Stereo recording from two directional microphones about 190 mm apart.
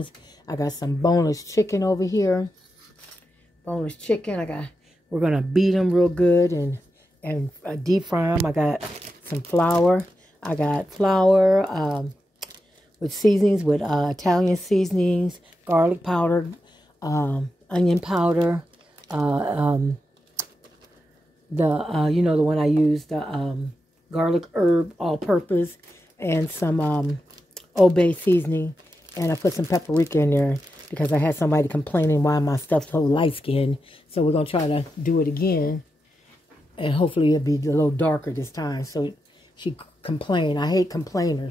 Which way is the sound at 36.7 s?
25° left (ahead or behind).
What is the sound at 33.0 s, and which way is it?
A woman's voice, 25° left (ahead or behind).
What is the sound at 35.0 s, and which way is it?
Speech, 50° left (ahead or behind).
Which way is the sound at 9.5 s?
10° left (ahead or behind).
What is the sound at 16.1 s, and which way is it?
A woman's voice, 10° left (ahead or behind).